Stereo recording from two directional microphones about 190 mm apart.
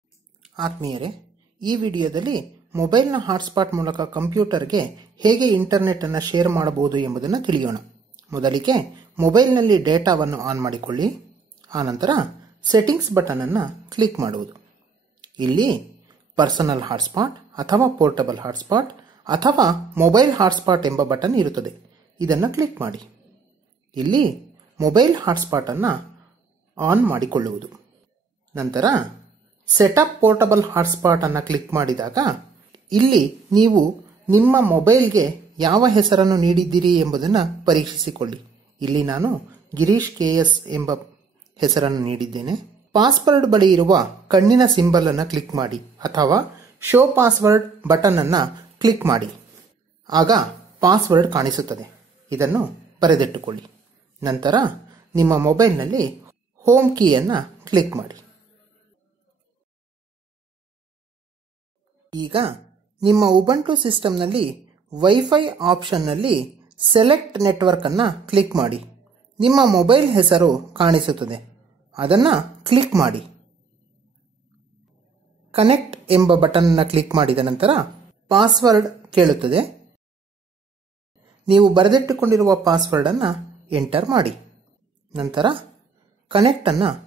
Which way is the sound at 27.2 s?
25° right (ahead or behind).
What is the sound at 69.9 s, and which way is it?
Speech, 25° right (ahead or behind).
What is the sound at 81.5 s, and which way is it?
Speech, 25° right (ahead or behind).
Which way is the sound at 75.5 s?
30° right (ahead or behind).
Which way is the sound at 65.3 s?
25° right (ahead or behind).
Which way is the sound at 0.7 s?
25° right (ahead or behind).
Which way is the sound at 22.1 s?
15° right (ahead or behind).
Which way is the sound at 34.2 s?
10° right (ahead or behind).